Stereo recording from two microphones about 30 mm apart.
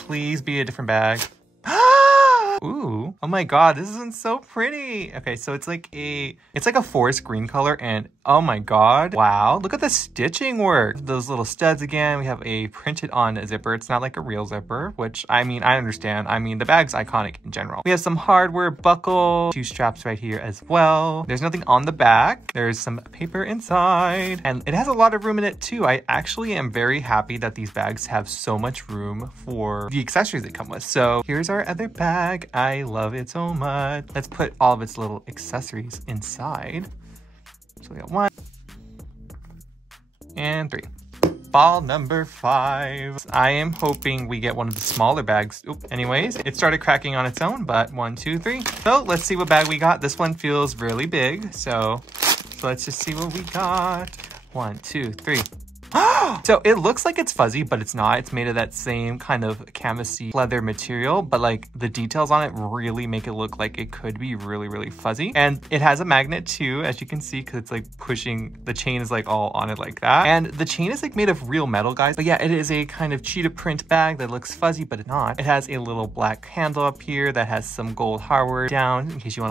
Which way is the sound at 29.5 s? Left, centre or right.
Right.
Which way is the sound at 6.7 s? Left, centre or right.
Right.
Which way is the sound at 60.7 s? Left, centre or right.
Right.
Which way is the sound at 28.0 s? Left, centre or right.
Right.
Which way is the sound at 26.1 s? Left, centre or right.
Centre.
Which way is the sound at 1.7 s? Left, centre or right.
Right.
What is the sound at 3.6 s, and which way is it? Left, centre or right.
Speech, right.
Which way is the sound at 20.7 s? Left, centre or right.
Right.